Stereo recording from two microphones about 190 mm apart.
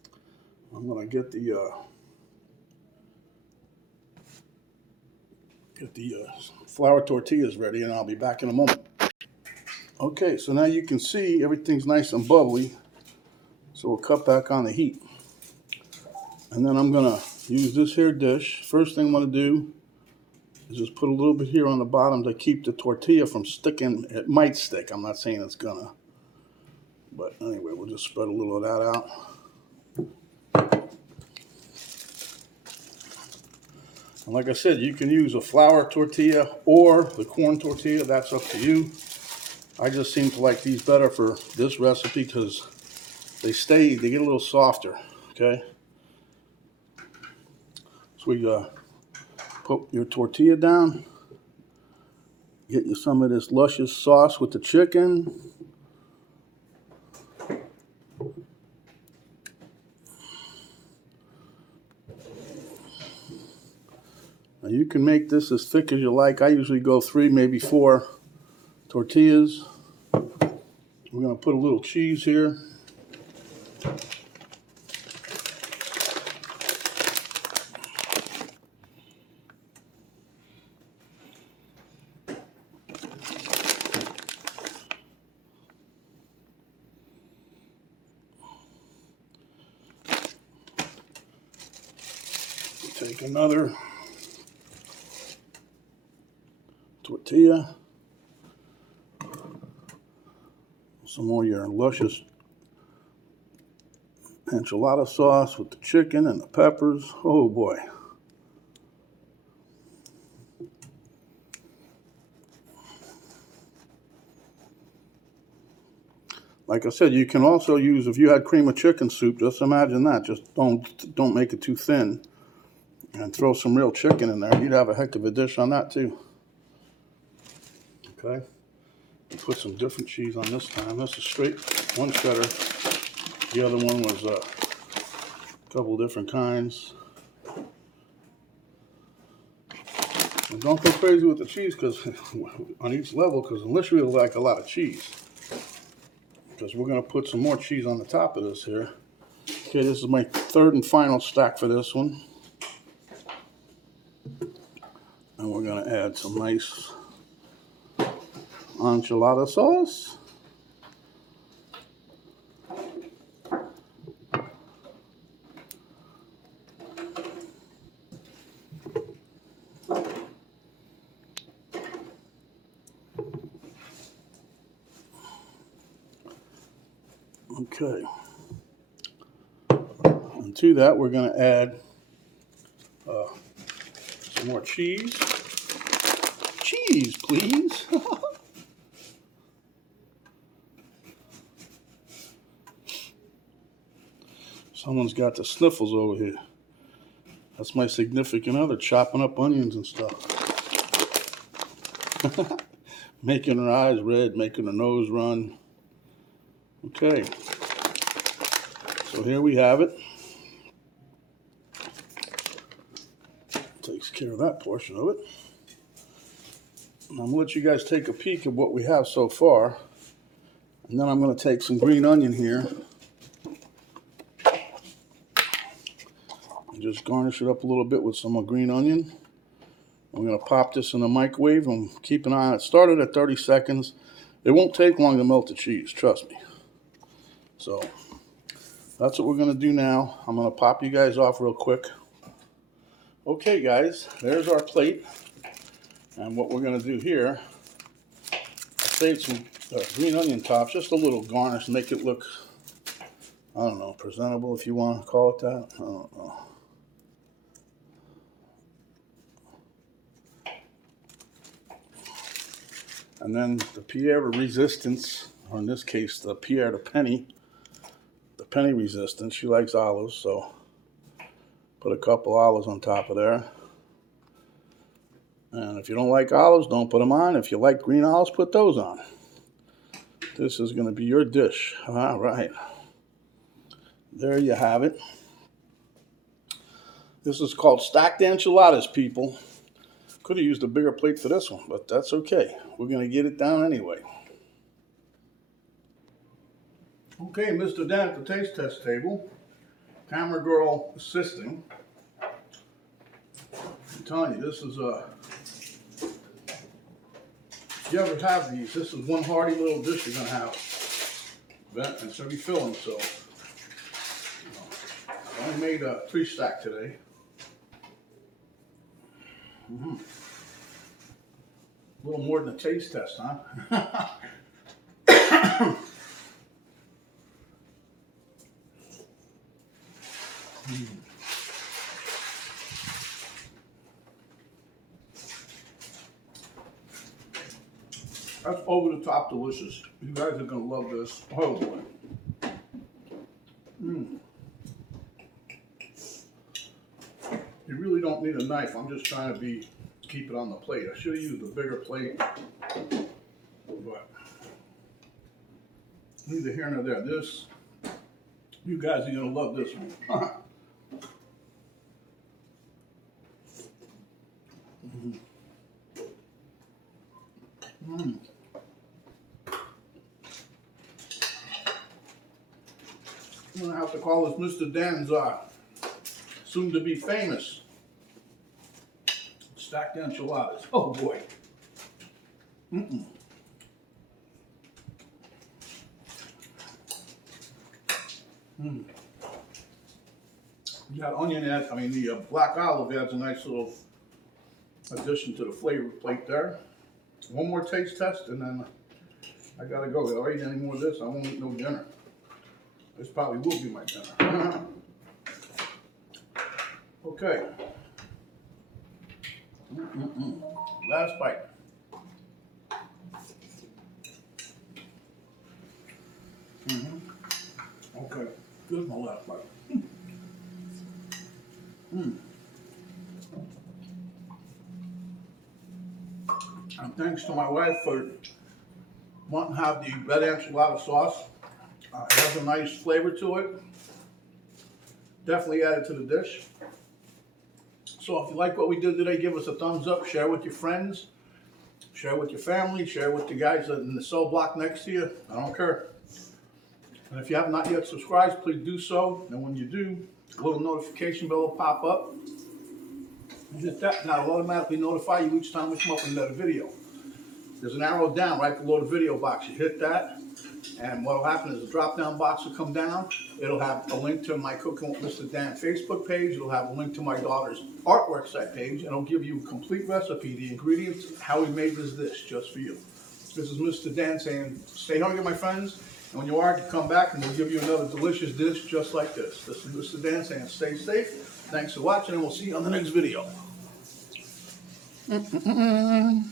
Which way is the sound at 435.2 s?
Centre (ahead or behind).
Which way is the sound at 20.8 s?
35° right (ahead or behind).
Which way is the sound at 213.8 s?
45° right (ahead or behind).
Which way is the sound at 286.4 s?
30° right (ahead or behind).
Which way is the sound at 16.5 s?
25° right (ahead or behind).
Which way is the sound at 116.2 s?
20° right (ahead or behind).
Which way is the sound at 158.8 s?
20° right (ahead or behind).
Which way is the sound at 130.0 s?
45° right (ahead or behind).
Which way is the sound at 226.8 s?
35° right (ahead or behind).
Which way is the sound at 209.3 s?
35° right (ahead or behind).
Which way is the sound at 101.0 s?
20° right (ahead or behind).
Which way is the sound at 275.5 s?
25° right (ahead or behind).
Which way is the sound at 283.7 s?
30° right (ahead or behind).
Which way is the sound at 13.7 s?
25° right (ahead or behind).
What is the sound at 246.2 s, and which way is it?
Speech, 35° right (ahead or behind).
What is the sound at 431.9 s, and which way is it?
A man's voice, 5° left (ahead or behind).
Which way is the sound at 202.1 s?
30° right (ahead or behind).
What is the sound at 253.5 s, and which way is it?
Speech, 30° right (ahead or behind).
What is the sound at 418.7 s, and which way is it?
Speech, 10° left (ahead or behind).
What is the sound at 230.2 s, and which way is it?
Speech, 30° right (ahead or behind).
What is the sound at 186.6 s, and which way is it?
Speech, 40° right (ahead or behind).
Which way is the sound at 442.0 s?
Centre (ahead or behind).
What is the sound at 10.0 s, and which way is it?
Speech, 30° right (ahead or behind).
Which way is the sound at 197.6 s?
35° right (ahead or behind).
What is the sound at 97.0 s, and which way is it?
Speech, 35° right (ahead or behind).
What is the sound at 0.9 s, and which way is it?
Speech, 35° right (ahead or behind).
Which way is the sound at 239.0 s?
30° right (ahead or behind).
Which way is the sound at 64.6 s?
20° right (ahead or behind).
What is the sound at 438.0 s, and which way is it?
A man's voice, 5° left (ahead or behind).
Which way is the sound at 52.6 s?
20° right (ahead or behind).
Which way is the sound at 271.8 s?
30° right (ahead or behind).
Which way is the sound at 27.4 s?
30° right (ahead or behind).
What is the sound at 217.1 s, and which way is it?
Speech, 40° right (ahead or behind).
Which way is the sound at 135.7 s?
40° right (ahead or behind).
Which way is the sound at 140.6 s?
35° right (ahead or behind).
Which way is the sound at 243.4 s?
40° right (ahead or behind).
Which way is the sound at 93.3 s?
40° right (ahead or behind).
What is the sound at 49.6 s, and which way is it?
Speech, 25° right (ahead or behind).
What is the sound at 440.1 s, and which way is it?
A man's voice, centre (ahead or behind).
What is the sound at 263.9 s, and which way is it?
Speech, 35° right (ahead or behind).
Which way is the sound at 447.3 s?
Centre (ahead or behind).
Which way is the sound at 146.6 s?
40° right (ahead or behind).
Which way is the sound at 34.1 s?
40° right (ahead or behind).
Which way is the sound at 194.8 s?
30° right (ahead or behind).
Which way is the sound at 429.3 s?
5° left (ahead or behind).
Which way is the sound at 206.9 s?
40° right (ahead or behind).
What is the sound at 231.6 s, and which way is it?
Speech, 30° right (ahead or behind).